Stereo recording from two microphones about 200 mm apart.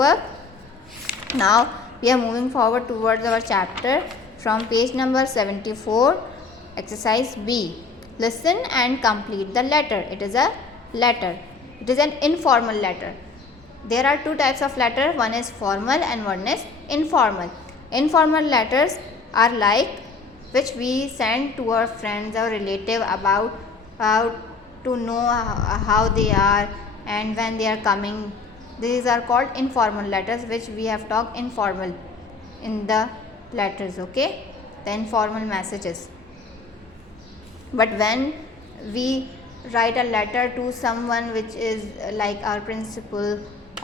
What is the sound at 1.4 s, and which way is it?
A woman's voice, 15° left (ahead or behind).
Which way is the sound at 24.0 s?
15° left (ahead or behind).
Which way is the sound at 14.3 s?
15° left (ahead or behind).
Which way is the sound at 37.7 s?
15° left (ahead or behind).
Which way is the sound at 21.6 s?
15° left (ahead or behind).